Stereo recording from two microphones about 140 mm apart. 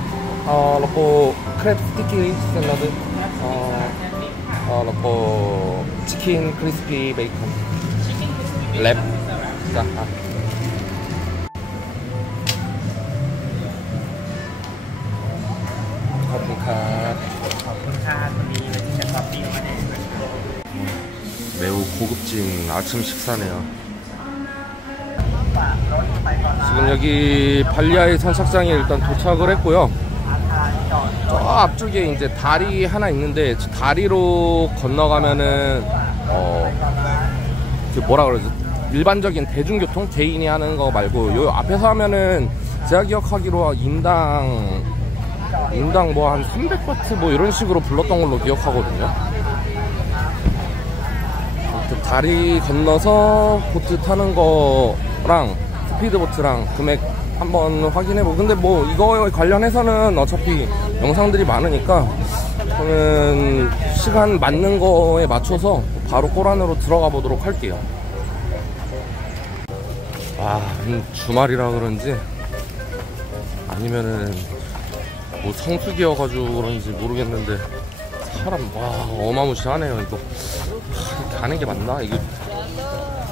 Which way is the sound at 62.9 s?
25° left (ahead or behind).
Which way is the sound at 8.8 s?
5° left (ahead or behind).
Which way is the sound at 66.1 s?
15° left (ahead or behind).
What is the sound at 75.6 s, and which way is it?
Speech, centre (ahead or behind).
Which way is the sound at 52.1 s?
25° left (ahead or behind).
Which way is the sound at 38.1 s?
10° left (ahead or behind).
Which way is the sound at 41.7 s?
25° left (ahead or behind).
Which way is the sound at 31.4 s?
5° left (ahead or behind).